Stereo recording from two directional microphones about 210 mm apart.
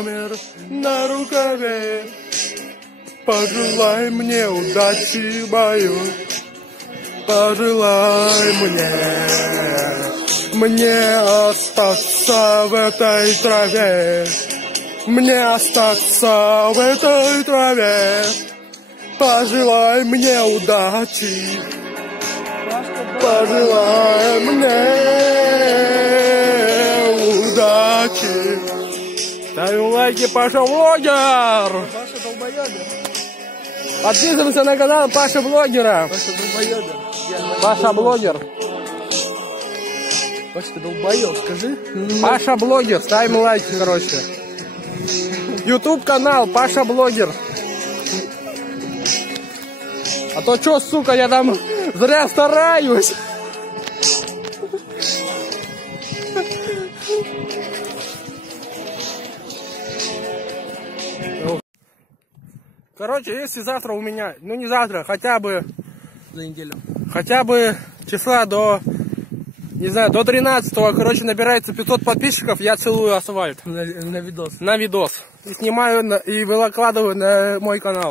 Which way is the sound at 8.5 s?
10° right (ahead or behind).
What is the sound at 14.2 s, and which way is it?
Music, 35° right (ahead or behind).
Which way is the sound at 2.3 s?
40° right (ahead or behind).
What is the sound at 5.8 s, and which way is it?
Music, 40° right (ahead or behind).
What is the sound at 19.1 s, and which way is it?
Speech, 15° left (ahead or behind).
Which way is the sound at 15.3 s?
10° left (ahead or behind).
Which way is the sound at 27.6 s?
Centre (ahead or behind).